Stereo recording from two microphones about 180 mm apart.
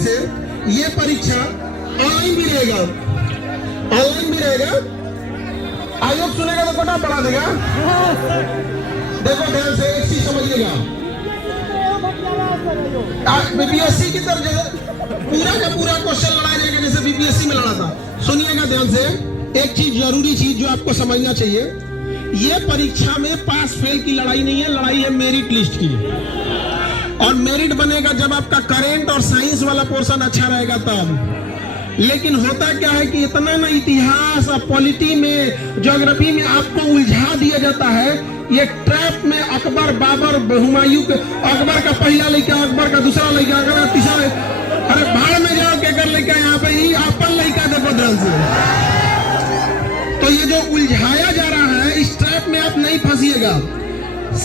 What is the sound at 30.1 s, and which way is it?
A man's voice, 40° left (ahead or behind).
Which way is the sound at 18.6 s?
35° left (ahead or behind).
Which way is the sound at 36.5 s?
50° left (ahead or behind).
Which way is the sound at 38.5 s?
55° left (ahead or behind).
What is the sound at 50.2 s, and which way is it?
Speech, 50° left (ahead or behind).